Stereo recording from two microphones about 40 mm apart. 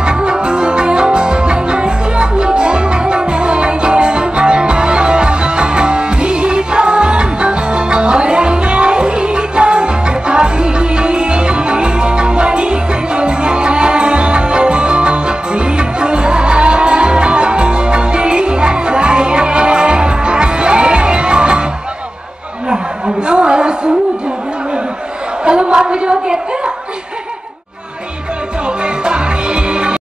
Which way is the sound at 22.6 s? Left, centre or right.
Right.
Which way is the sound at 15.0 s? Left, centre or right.
Right.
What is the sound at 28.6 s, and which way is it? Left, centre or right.
Music, right.